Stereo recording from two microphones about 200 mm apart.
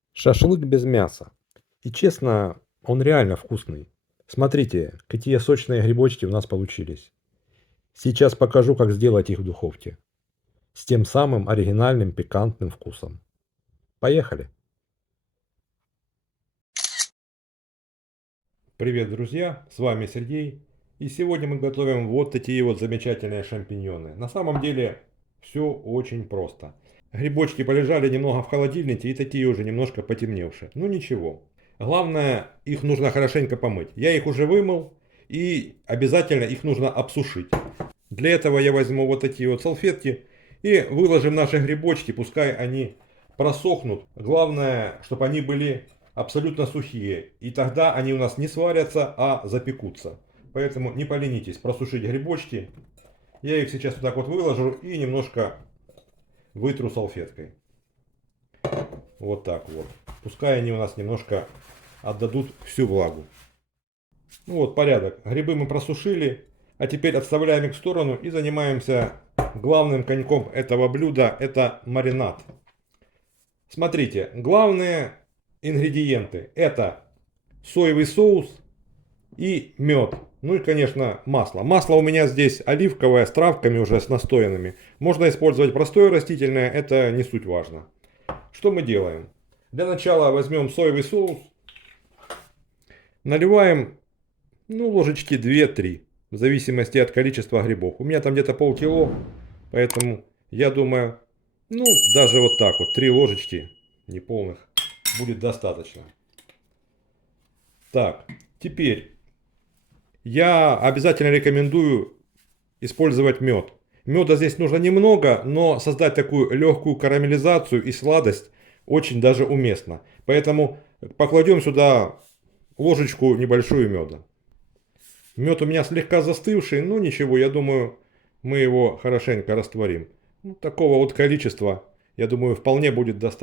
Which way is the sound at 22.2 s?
45° right (ahead or behind).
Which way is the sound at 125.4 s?
40° right (ahead or behind).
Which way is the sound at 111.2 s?
45° right (ahead or behind).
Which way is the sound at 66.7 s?
50° right (ahead or behind).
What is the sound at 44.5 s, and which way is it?
Speech, 50° right (ahead or behind).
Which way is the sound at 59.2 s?
50° right (ahead or behind).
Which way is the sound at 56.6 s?
50° right (ahead or behind).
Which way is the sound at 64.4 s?
50° right (ahead or behind).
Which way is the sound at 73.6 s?
50° right (ahead or behind).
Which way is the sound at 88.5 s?
50° right (ahead or behind).